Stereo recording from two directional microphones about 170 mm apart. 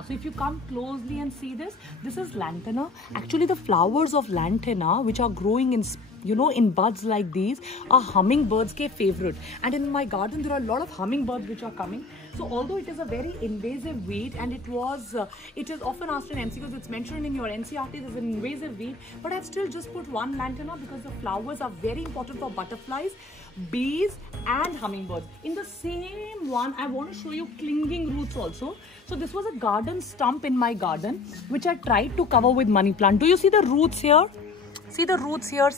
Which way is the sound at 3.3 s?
35° left (ahead or behind).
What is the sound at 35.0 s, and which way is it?
Speech, 20° left (ahead or behind).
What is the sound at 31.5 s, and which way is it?
Speech, 10° left (ahead or behind).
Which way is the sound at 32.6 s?
60° left (ahead or behind).